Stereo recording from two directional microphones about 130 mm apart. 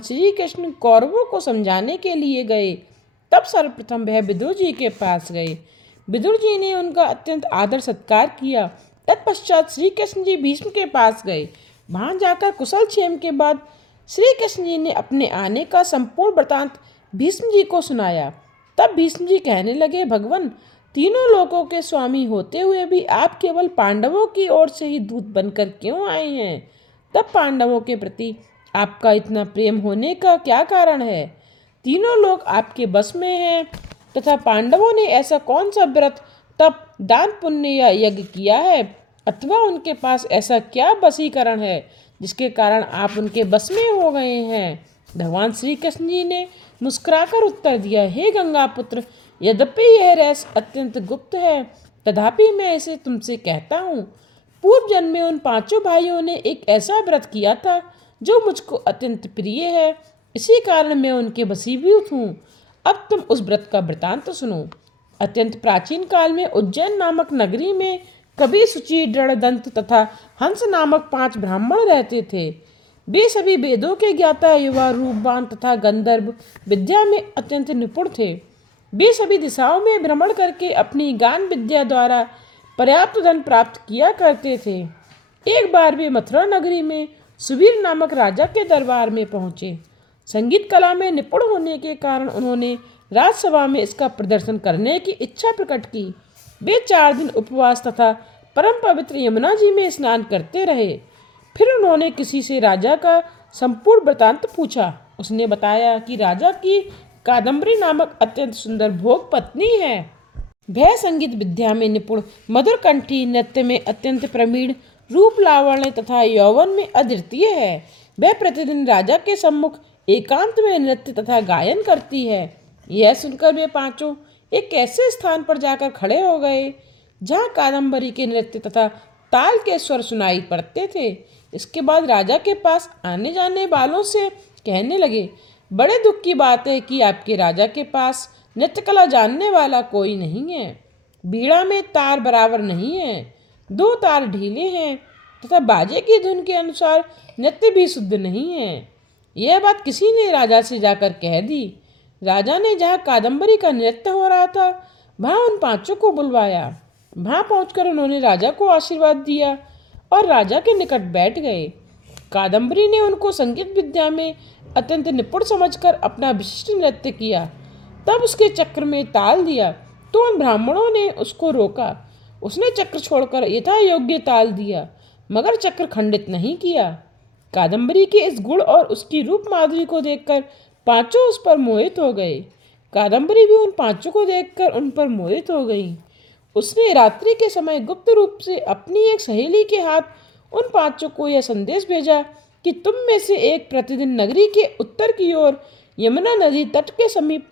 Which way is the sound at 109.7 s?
40° left (ahead or behind).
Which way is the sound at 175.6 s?
40° left (ahead or behind).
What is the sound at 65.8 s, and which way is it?
A woman's voice, 35° left (ahead or behind).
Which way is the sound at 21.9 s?
35° left (ahead or behind).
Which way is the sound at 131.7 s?
40° left (ahead or behind).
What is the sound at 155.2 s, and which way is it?
A woman's voice, 35° left (ahead or behind).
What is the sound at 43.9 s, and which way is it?
Speech, 30° left (ahead or behind).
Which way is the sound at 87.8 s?
35° left (ahead or behind).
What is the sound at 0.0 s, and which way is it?
A woman's voice, 35° left (ahead or behind).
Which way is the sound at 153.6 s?
35° left (ahead or behind).